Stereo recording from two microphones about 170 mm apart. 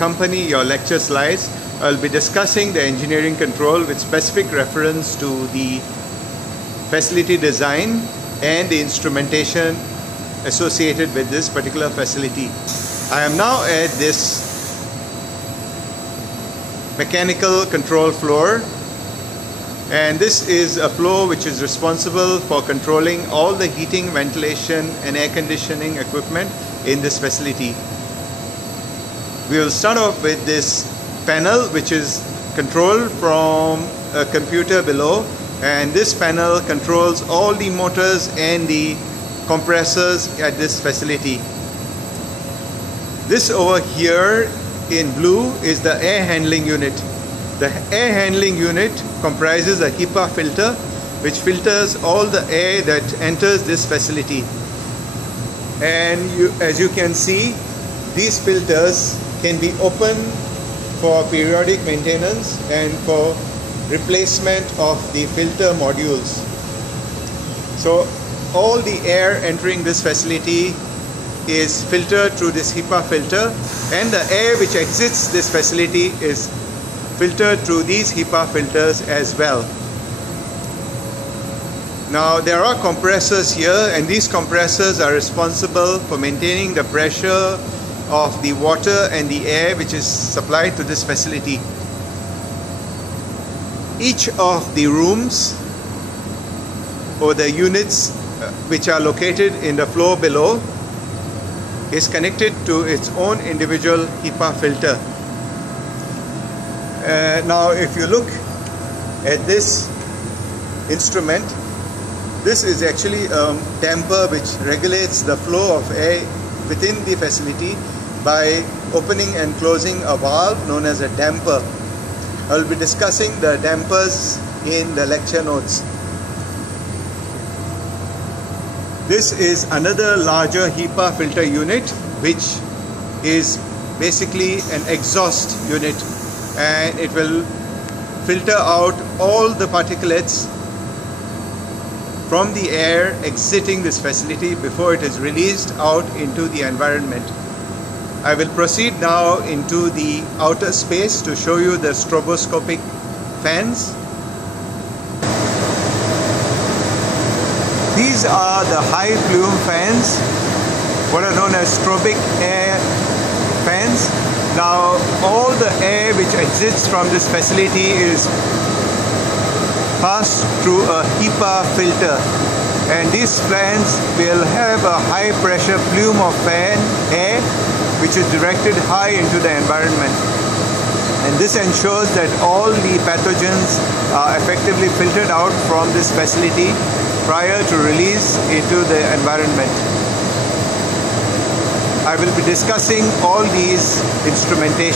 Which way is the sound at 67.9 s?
20° right (ahead or behind).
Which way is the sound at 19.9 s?
Centre (ahead or behind).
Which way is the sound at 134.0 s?
5° right (ahead or behind).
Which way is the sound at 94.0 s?
Centre (ahead or behind).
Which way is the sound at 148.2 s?
5° right (ahead or behind).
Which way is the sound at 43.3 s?
Centre (ahead or behind).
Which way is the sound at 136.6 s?
5° right (ahead or behind).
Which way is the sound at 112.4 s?
20° right (ahead or behind).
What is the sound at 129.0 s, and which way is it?
Speech, 15° right (ahead or behind).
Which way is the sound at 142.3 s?
5° right (ahead or behind).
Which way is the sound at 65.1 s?
25° right (ahead or behind).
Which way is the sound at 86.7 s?
5° right (ahead or behind).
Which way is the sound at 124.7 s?
20° right (ahead or behind).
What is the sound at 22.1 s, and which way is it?
Speech, 5° right (ahead or behind).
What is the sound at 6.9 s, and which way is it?
Speech, 5° right (ahead or behind).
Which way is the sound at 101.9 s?
5° right (ahead or behind).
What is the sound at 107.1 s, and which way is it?
Speech, 15° right (ahead or behind).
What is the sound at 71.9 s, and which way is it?
Speech, 5° left (ahead or behind).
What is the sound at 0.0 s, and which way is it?
Speech, 5° right (ahead or behind).